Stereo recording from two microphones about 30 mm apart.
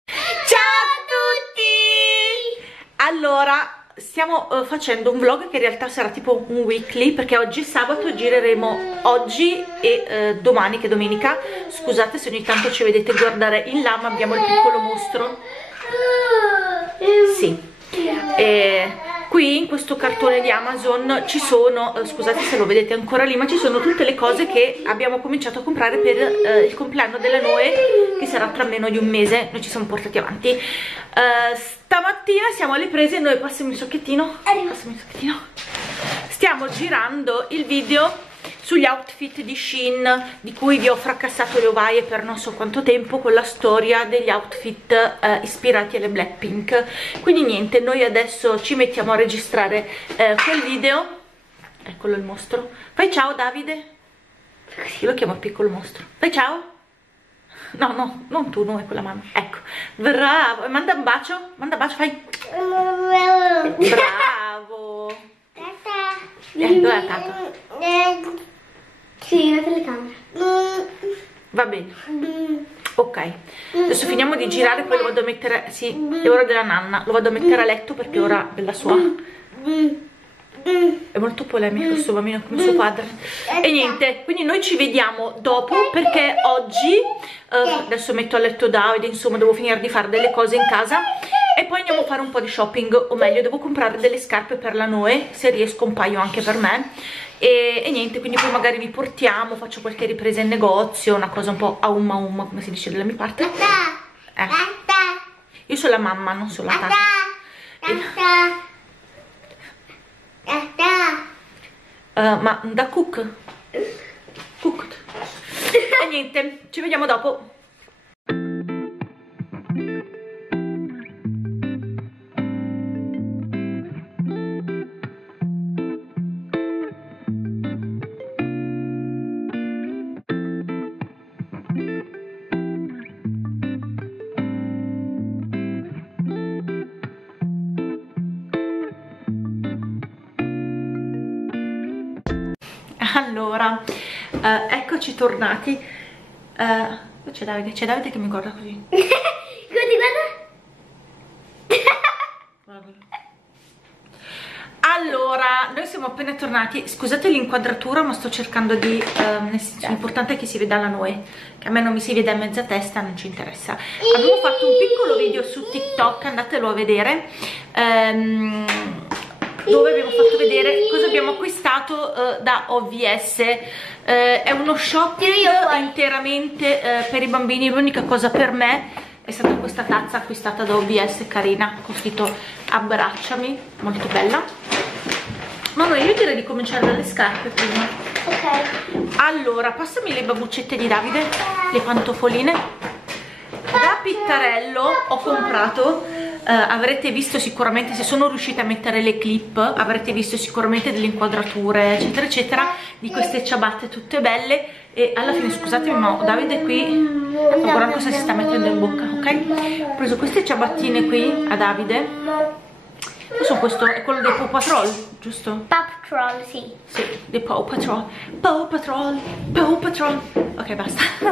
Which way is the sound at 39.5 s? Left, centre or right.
Centre.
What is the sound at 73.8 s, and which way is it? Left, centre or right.
A woman's voice, centre.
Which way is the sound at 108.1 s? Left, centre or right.
Centre.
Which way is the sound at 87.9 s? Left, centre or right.
Centre.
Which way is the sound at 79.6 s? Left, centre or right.
Centre.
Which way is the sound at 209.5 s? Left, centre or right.
Centre.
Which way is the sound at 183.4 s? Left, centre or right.
Centre.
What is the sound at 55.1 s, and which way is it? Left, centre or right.
A woman's voice, right.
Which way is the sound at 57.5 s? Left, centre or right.
Right.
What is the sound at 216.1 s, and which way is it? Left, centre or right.
A woman's voice, centre.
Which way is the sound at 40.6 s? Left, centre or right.
Centre.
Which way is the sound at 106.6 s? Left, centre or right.
Centre.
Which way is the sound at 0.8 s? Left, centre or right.
Centre.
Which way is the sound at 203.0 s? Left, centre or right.
Centre.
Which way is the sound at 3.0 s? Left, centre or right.
Centre.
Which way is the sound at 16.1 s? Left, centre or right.
Centre.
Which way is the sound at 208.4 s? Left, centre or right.
Centre.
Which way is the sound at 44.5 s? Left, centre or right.
Centre.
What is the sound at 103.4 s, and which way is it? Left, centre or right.
A child's voice, centre.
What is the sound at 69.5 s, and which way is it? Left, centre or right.
Child singing, centre.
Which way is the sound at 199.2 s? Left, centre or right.
Centre.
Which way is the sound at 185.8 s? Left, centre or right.
Centre.